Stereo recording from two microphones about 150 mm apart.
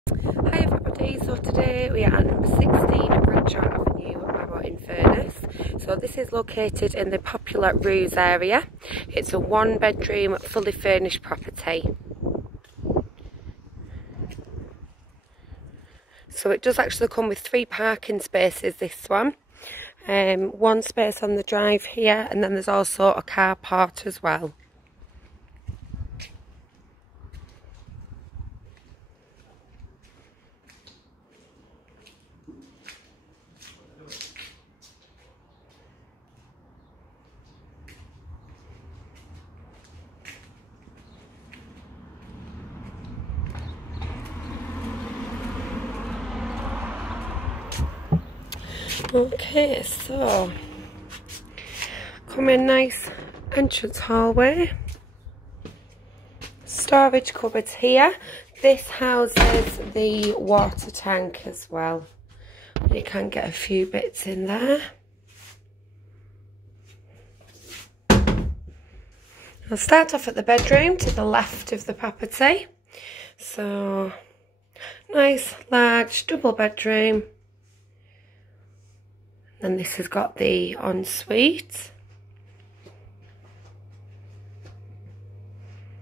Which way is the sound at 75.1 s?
10° left (ahead or behind).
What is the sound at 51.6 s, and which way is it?
Gasp, centre (ahead or behind).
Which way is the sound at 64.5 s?
10° left (ahead or behind).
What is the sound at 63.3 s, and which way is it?
Speech, 15° left (ahead or behind).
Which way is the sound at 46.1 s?
Centre (ahead or behind).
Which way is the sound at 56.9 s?
20° left (ahead or behind).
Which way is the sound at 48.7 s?
35° left (ahead or behind).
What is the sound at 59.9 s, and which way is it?
Speech, 25° left (ahead or behind).